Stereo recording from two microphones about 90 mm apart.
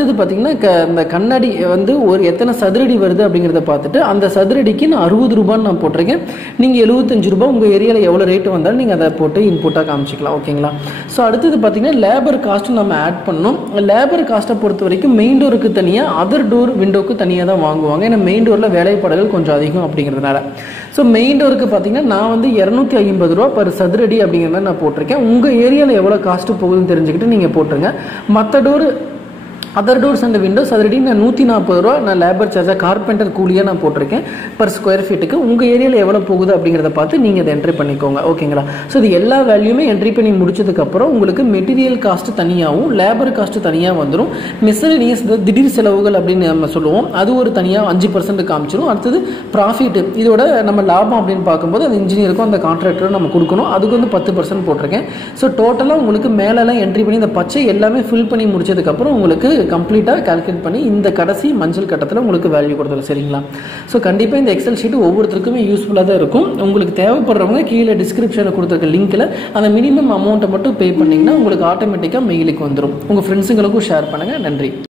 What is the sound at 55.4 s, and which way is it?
A woman's voice, 45° right (ahead or behind).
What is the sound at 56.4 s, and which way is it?
A woman's voice, 50° right (ahead or behind).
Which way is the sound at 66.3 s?
90° right.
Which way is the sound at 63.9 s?
40° right (ahead or behind).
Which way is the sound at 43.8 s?
75° right (ahead or behind).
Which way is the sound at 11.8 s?
55° right (ahead or behind).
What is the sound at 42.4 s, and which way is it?
Speech, 85° right.